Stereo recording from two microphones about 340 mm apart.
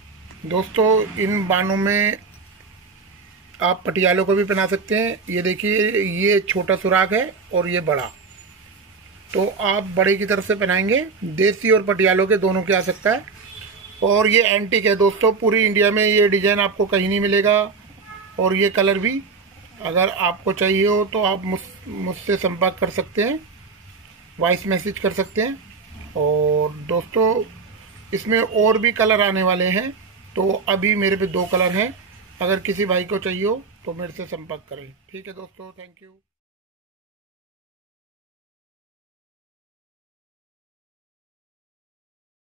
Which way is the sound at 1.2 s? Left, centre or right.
Centre.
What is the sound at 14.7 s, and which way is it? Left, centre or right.
Speech, right.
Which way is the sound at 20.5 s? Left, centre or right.
Right.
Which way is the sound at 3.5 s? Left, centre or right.
Right.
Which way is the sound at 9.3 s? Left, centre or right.
Right.